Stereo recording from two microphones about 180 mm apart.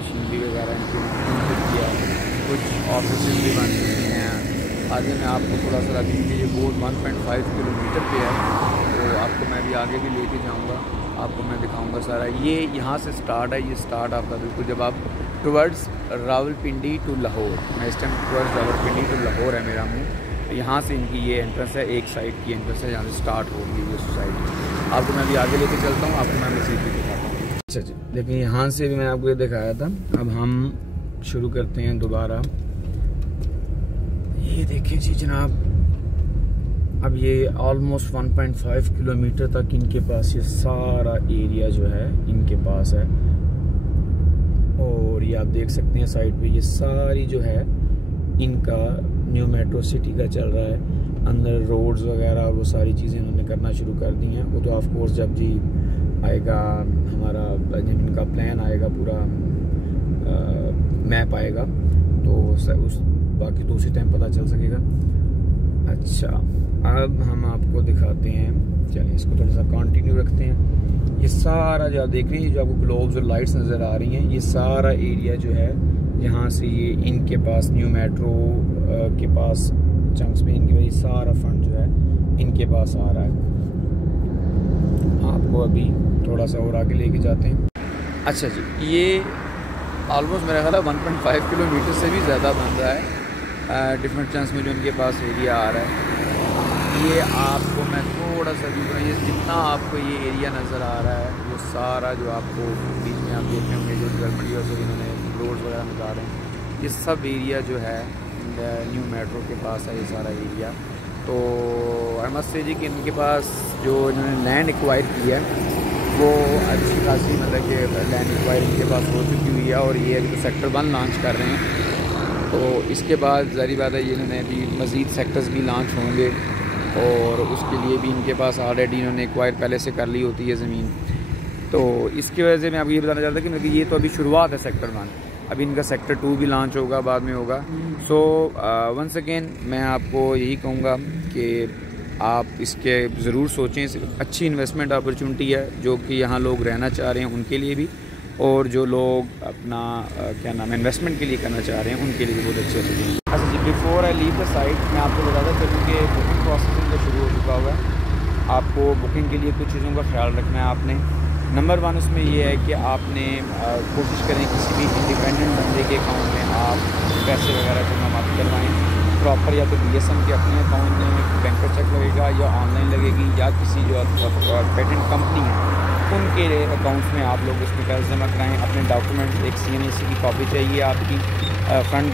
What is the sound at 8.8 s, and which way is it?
Speech, 70° right (ahead or behind).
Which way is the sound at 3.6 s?
65° right (ahead or behind).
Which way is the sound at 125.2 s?
Centre (ahead or behind).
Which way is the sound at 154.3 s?
10° right (ahead or behind).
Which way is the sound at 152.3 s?
70° left (ahead or behind).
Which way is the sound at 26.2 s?
60° right (ahead or behind).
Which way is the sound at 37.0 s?
10° left (ahead or behind).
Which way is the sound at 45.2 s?
15° left (ahead or behind).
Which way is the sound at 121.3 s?
70° left (ahead or behind).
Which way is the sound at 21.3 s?
10° left (ahead or behind).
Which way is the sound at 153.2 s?
Centre (ahead or behind).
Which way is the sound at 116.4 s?
65° left (ahead or behind).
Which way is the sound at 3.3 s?
40° right (ahead or behind).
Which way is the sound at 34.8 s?
15° left (ahead or behind).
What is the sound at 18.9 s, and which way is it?
Speech, 60° right (ahead or behind).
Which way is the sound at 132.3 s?
5° left (ahead or behind).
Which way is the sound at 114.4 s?
15° left (ahead or behind).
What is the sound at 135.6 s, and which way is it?
Speech, 10° left (ahead or behind).